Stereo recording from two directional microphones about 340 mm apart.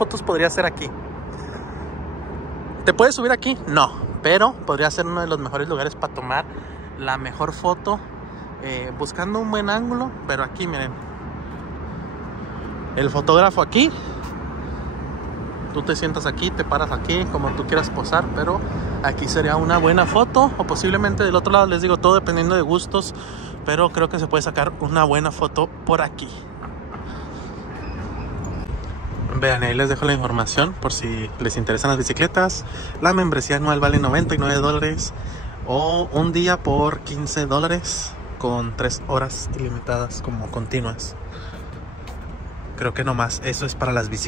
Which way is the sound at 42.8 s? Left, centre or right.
Centre.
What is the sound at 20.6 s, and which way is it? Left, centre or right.
Speech, centre.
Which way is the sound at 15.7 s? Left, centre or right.
Centre.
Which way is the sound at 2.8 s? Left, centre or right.
Centre.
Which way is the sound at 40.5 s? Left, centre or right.
Centre.